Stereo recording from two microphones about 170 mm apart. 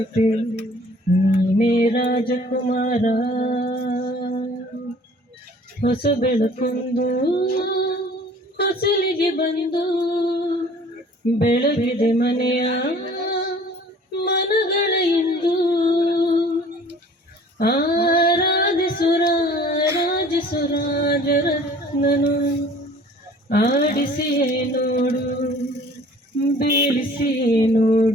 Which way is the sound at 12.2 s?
75° left (ahead or behind).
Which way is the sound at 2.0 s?
65° left (ahead or behind).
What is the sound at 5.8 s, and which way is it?
Music, 65° left (ahead or behind).